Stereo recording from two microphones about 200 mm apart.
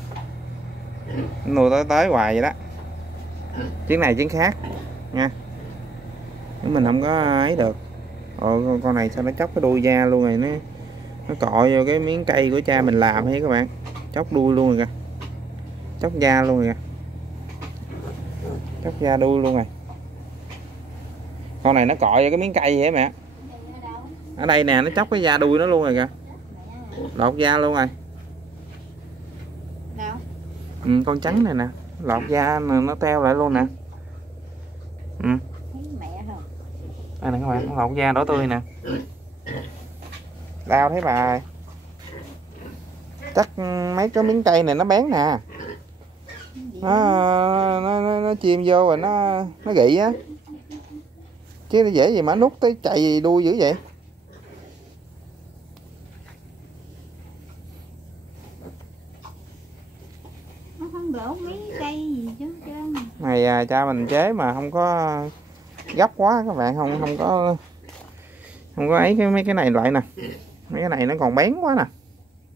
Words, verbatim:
Nùi tới tới hoài vậy đó. Chuyến này chuyến khác nha, nếu mình không có ấy được. Ồ, con này sao nó chóc cái đuôi da luôn rồi, nó nó cọ vô cái miếng cây của cha mình làm hay các bạn, chóc đuôi luôn rồi kìa, chóc da luôn rồi kìa, chóc da đuôi luôn rồi. Con này nó cọ vô cái miếng cây vậy mẹ, ở đây nè, nó chóc cái da đuôi nó luôn rồi kìa, lột da luôn rồi. Ừ, con trắng này nè, lột da nó teo lại luôn nè. Ừ. Đây nè các bạn, nó lột da đỏ tươi nè. Đau thấy bà. Chắc mấy cái miếng cây này nó bén nè. Nó nó, nó, nó chìm vô rồi nó nó gị á. Chứ nó dễ gì mà nút tới chạy đuôi dữ vậy. Nó không lỗ mấy cây gì chứ trơn. Này à, cha mình chế mà không có gấp quá các bạn, không không có không có ấy cái mấy cái này lại nè, mấy cái này nó còn bén quá nè.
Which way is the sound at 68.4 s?
5° right (ahead or behind).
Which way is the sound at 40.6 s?
10° right (ahead or behind).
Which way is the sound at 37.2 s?
Centre (ahead or behind).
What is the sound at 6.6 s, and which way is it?
Speech, 25° right (ahead or behind).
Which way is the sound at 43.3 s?
15° right (ahead or behind).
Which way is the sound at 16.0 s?
15° right (ahead or behind).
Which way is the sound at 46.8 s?
20° right (ahead or behind).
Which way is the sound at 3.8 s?
10° right (ahead or behind).